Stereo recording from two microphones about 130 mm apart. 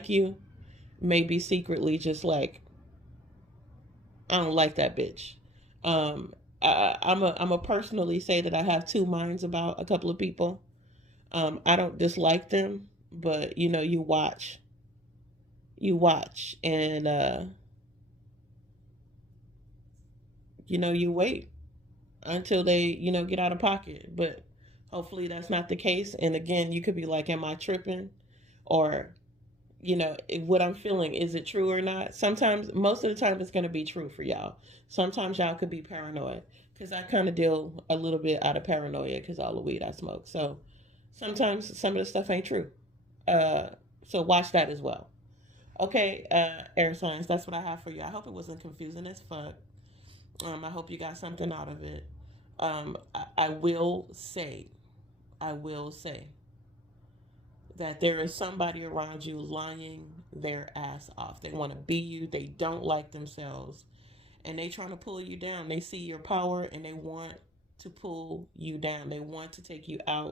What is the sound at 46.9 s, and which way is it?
Speech, 55° right (ahead or behind).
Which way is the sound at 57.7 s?
45° right (ahead or behind).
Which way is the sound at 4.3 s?
55° right (ahead or behind).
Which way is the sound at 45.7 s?
70° right (ahead or behind).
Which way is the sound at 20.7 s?
60° right (ahead or behind).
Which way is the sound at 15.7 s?
60° right (ahead or behind).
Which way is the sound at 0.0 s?
55° right (ahead or behind).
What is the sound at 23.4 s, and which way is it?
Speech, 50° right (ahead or behind).